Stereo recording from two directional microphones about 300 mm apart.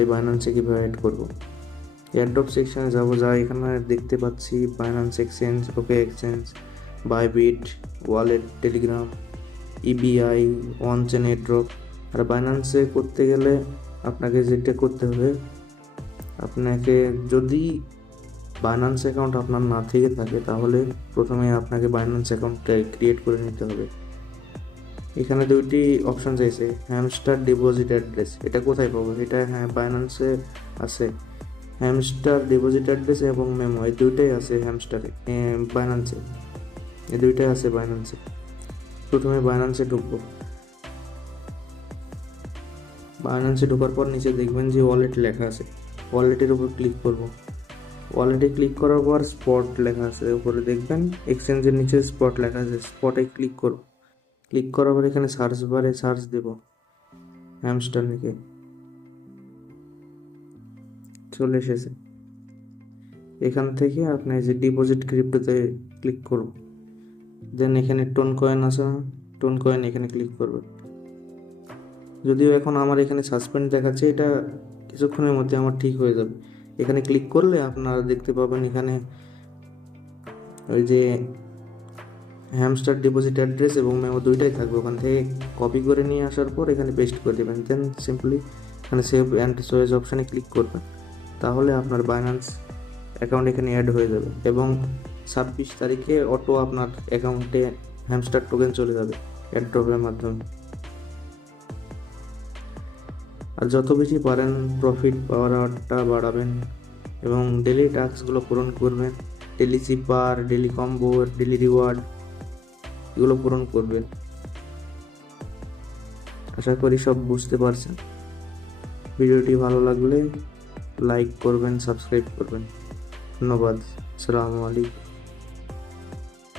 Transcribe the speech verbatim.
বাইন্যান্সে কীভাবে অ্যাড করব। এয়ারড্রপ সেকশনে যাব, যা এখানে দেখতে পাচ্ছি বাইন্যান্স এক্সচেঞ্জ, ওকে exchange, Bybit, wallet, Telegram, EBI, one chain airdrop. আর বাইন্যান্সে করতে গেলে আপনাকে যেটা করতে হবে, আপনাকে যদি বাইন্যান্স অ্যাকাউন্ট আপনার না থেকে থাকে তাহলে প্রথমে আপনাকে বাইন্যান্স অ্যাকাউন্টটা ক্রিয়েট করে নিতে হবে। এখানে দুইটি অপশান চাইছে, হ্যামস্টার ডিপোজিট অ্যাড্রেস, এটা কোথায় পাবো? এটা হ্যাঁ বাইন্যান্সে আছে, হ্যামস্টার ডিপোজিট অ্যাড্রেস এবং মেমো, এই দুইটাই আছে হ্যামস্টারে, বাইন্যান্সে এই দুইটাই আছে বাইন্যান্সে। প্রথমে বাইন্যান্সে ঢুকবো। বাইন্যান্সে ঢোকার পর নিচে দেখবেন যে ওয়ালেট লেখা আছে, ওয়ালেটের উপর ক্লিক করব। ওয়ালেটে ক্লিক করার পর স্পট লেখা আছে, উপরে দেখবেন এক্সচেঞ্জের নিচে স্পট লেখা আছে, স্পটে ক্লিক করব। ক্লিক করার পর এখানে সার্চ বারে সার্চ দেব হ্যামস্টার লিখে, চলে এসেছে। এখান থেকে আপনি যে ডিপোজিট ক্রিপ্টোতে ক্লিক করব, দেন এখানে টোন কয়েন আছে, টোন কয়েন এখানে ক্লিক করবেন। যদিও এখন আমার এখানে সাসপেন্ড দেখাচ্ছে, এটা কিছুক্ষণের মধ্যে আমার ঠিক হয়ে যাবে। এখানে ক্লিক করলে আপনারা দেখতে পাবেন এখানে ওই যে হ্যামস্টার ডিপোজিট অ্যাড্রেস এবং মেমো দুইটাই থাকবে। ওখান থেকে কপি করে নিয়ে আসার পর এখানে পেস্ট করে দেবেন, দেন সিম্পলি এখানে সেভ অ্যান্ড সোয়েজ অপশানে ক্লিক করবেন। তাহলে আপনার বাইন্যান্স অ্যাকাউন্ট এখানে অ্যাড হয়ে যাবে এবং ছাব্বিশ তারিখে অটো আপনার অ্যাকাউন্টে হ্যামস্টার টোকেন চলে যাবে এয়ারড্রপের মাধ্যমে। আর যত বেশি পারেন প্রফিট পাওয়ারটা বাড়াবেন এবং ডেলি টাস্কগুলো পূরণ করবেন, daily sipper, daily combo, daily reward এগুলো পূরণ করবেন। আশা করি সব বুঝতে পারছেন। ভিডিওটি ভালো লাগলে লাইক করবেন, সাবস্ক্রাইব করবেন। ধন্যবাদ। আসসালামু আলাইকুম।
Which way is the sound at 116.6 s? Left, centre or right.
Centre.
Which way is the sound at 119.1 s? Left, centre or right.
Centre.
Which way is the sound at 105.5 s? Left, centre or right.
Centre.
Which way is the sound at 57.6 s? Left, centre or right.
Centre.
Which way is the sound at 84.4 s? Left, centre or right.
Centre.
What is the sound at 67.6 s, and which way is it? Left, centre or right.
Speech, centre.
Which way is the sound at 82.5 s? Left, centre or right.
Centre.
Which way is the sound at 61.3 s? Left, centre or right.
Centre.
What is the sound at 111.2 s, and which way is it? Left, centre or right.
Speech, centre.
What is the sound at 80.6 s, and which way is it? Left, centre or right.
Speech, centre.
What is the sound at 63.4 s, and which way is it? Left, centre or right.
Speech, centre.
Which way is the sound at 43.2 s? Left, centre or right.
Centre.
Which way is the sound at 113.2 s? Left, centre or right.
Centre.